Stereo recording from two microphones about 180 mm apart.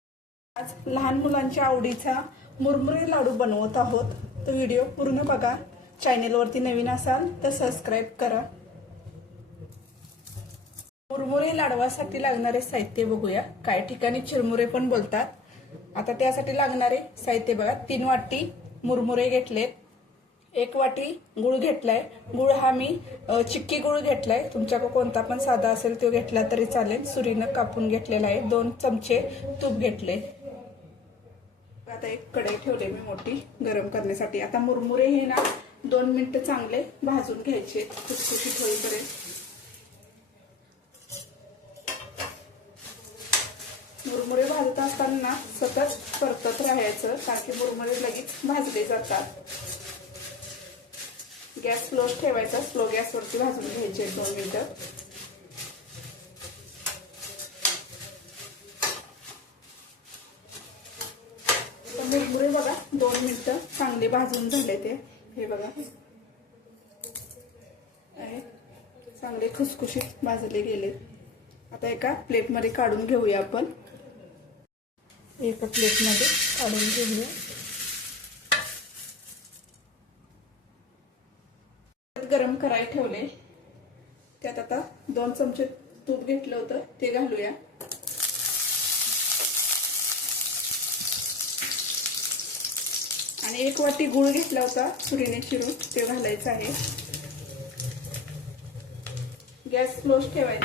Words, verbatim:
आज लहान मुलांच्या आवडीचा मुरमुरे लाडू बनवत आहोत। तो व्हिडिओ पूर्ण बघा। चॅनलवरती नवीन असाल तर सबस्क्राइब करा। मुरमुरे लाडवासाठी लागणारे साहित्य बघूया। काही ठिकाणी चिरमुरे पण बोलतात। आता त्यासाठी लागणारे साहित्य बघा। तीन वाटी मुरमुरे घेतलेत, एक वाटी गुळ घेतलाय। गुळ हा मी चिक्की गुळ घेतलाय, तुमच्याकडे कोणता पण साधा असेल तो घेतला तरी चालेल। सुरीने कापून घेतलेला आहे। दोन चमचे तूप घेतले। आता एक कढई ठेवले मी मोठी गरम करण्यासाठी। आता मुरमुरे हे ना दोन मिनिटं चांगले भाजून घ्यायचे खुसखुशीत होईपर्यंत। मुरमुरे भाजत असताना सतत परतत राहायचं, कारण की मुरमुरे लगेच भाजले जातात। गॅस स्लो ठेवायचा, स्लो गॅसवरती भाजून घ्यायचे दोन मिनिटं। मुरमुरे बघा दोन मिनिटं चांगले भाजून झाले ते, हे बघा चांगले खुसखुशीत भाजले गेले। आता एका प्लेटमध्ये काढून घेऊया आपण। एका प्लेटमध्ये काढून घेऊया। गरम करायला ठेवले, त्यात आता दोन चमचे तूप घेतलं होतं ते घालूया। आणि एक वाटी गुळ घेतला होता सुरीने चिरून ते घालायचं आहे। गॅस स्लो ठेवायचा।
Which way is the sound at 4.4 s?
50° left (ahead or behind).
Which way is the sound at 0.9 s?
45° left (ahead or behind).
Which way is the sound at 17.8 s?
35° left (ahead or behind).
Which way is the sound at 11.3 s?
35° left (ahead or behind).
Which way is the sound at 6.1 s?
45° left (ahead or behind).